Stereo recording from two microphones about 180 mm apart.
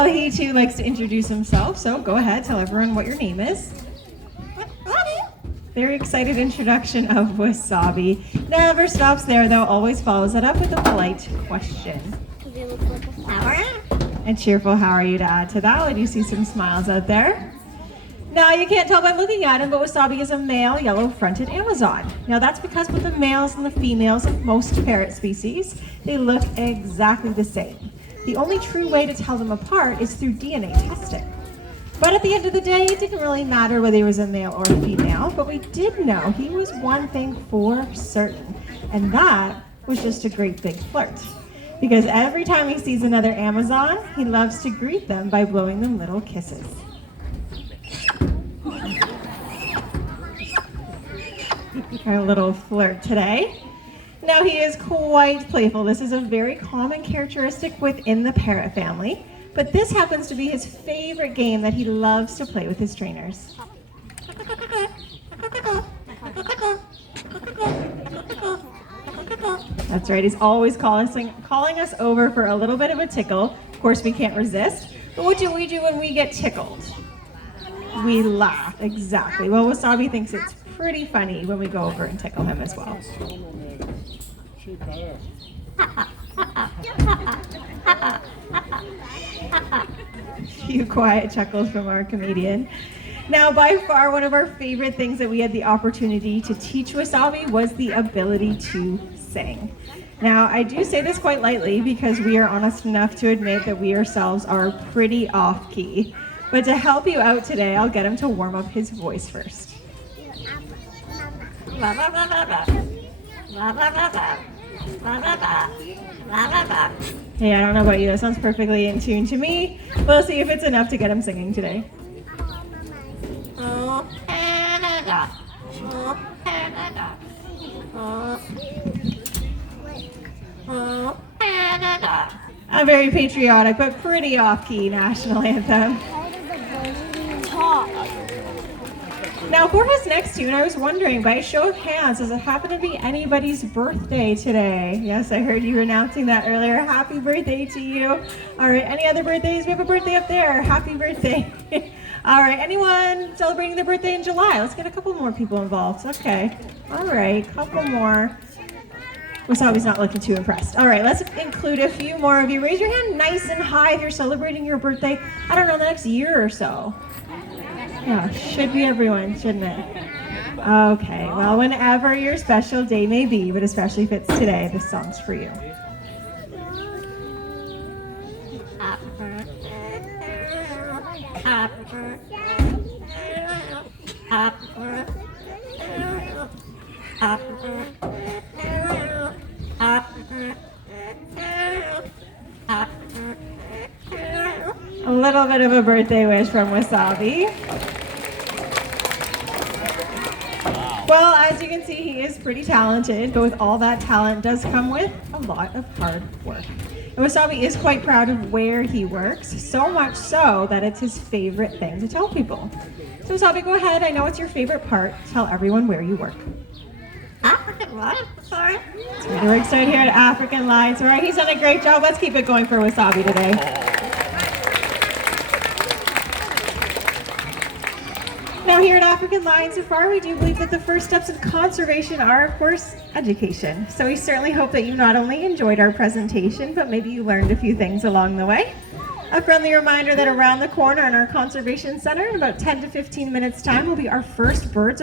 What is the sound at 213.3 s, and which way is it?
A woman's voice, 40° right (ahead or behind).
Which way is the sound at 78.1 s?
35° right (ahead or behind).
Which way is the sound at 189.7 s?
35° right (ahead or behind).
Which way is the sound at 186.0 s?
35° right (ahead or behind).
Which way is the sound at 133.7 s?
35° right (ahead or behind).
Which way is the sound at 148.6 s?
35° right (ahead or behind).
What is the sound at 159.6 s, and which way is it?
A woman's voice, 35° right (ahead or behind).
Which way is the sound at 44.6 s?
35° right (ahead or behind).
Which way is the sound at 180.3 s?
40° right (ahead or behind).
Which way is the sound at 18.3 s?
35° right (ahead or behind).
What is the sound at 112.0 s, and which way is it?
A woman's voice, 35° right (ahead or behind).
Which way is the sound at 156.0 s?
35° right (ahead or behind).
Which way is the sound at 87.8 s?
35° right (ahead or behind).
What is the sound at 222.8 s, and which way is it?
A woman's voice, 35° right (ahead or behind).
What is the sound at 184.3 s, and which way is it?
A woman's voice, 35° right (ahead or behind).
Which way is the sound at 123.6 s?
35° right (ahead or behind).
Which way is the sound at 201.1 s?
35° right (ahead or behind).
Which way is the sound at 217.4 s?
35° right (ahead or behind).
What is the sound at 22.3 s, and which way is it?
A woman's voice, 30° right (ahead or behind).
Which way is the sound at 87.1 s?
35° right (ahead or behind).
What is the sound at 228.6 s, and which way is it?
A woman's voice, 35° right (ahead or behind).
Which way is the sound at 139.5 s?
35° right (ahead or behind).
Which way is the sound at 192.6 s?
30° right (ahead or behind).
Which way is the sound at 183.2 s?
35° right (ahead or behind).